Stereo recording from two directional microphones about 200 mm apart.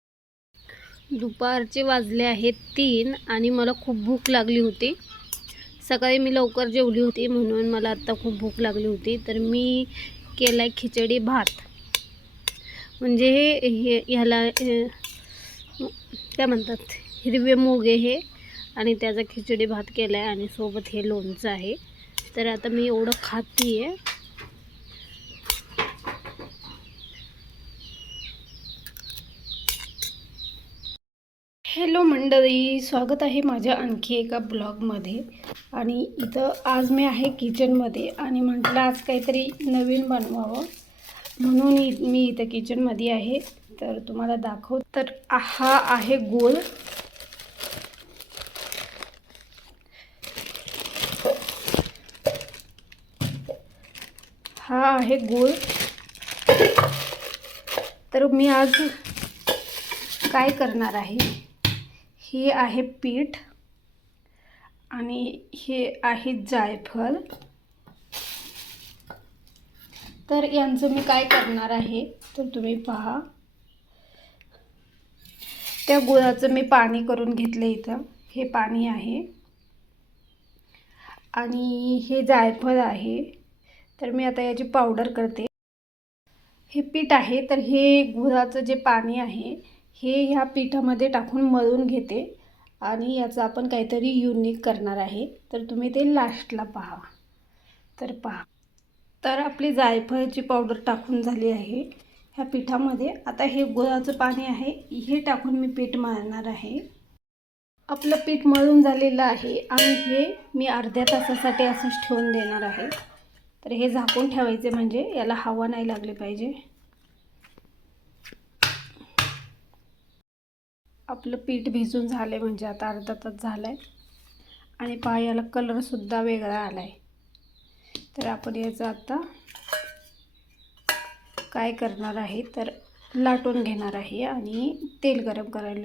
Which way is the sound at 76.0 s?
Centre (ahead or behind).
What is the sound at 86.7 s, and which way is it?
A woman's voice, centre (ahead or behind).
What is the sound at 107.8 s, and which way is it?
A woman's voice, 10° right (ahead or behind).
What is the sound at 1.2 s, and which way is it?
Speech, 5° right (ahead or behind).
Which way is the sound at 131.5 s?
Centre (ahead or behind).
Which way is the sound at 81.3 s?
15° right (ahead or behind).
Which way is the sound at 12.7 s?
5° left (ahead or behind).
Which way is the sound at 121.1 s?
Centre (ahead or behind).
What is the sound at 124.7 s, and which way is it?
Speech, centre (ahead or behind).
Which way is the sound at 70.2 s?
25° right (ahead or behind).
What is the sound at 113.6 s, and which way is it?
Speech, 10° right (ahead or behind).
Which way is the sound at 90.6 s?
5° right (ahead or behind).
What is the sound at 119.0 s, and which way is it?
Bouncing, 5° right (ahead or behind).